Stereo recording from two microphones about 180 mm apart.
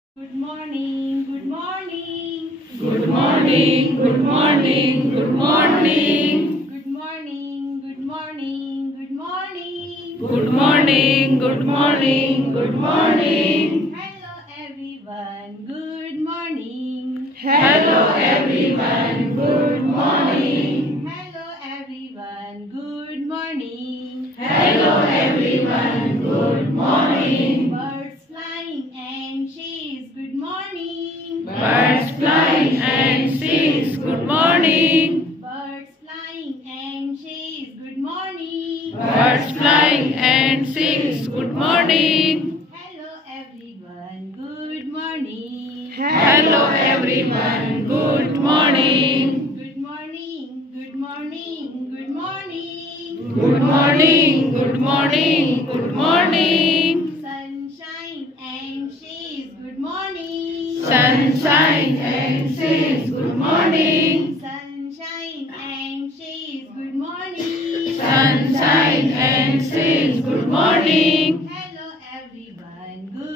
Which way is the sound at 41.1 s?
5° right (ahead or behind).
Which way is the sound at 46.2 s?
15° right (ahead or behind).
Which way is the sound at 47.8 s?
15° right (ahead or behind).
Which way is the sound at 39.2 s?
5° right (ahead or behind).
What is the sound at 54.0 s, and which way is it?
Mantra, 15° right (ahead or behind).